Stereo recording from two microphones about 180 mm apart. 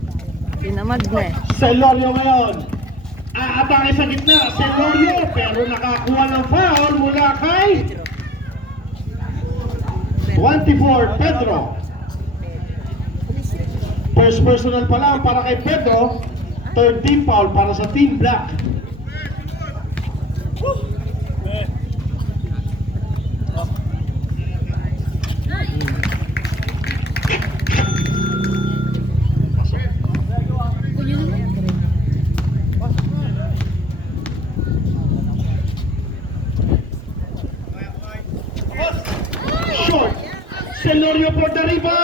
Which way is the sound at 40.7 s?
55° left (ahead or behind).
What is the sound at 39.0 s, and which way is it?
Run, 5° right (ahead or behind).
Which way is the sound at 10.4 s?
50° left (ahead or behind).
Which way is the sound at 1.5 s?
15° left (ahead or behind).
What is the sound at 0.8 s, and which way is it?
Speech, 5° right (ahead or behind).